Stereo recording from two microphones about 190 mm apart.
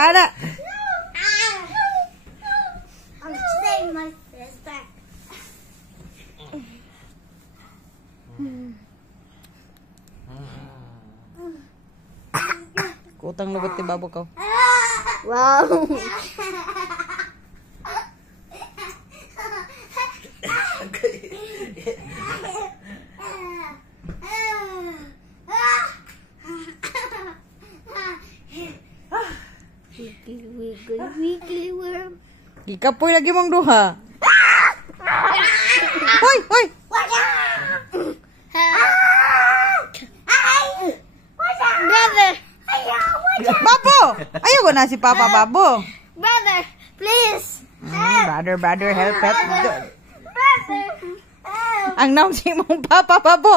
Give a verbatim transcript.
Ada. I'm saying my sister. Kutang lagot ti babo ko. Wow. Wiggly wiggly wiggly worm. Gikapoy lagi mong duha. Hoy, hoy. Brother. Babo. Ayaw ko na si Papa Babo. Brother, please. Mm, brother, brother, help, help. Brother. Ang naam si mong Papa Babo.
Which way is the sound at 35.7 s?
5° right (ahead or behind).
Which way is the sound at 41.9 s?
5° left (ahead or behind).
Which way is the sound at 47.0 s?
10° right (ahead or behind).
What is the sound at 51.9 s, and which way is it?
Speech, 10° right (ahead or behind).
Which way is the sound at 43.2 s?
15° right (ahead or behind).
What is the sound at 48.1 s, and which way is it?
Speech, 15° right (ahead or behind).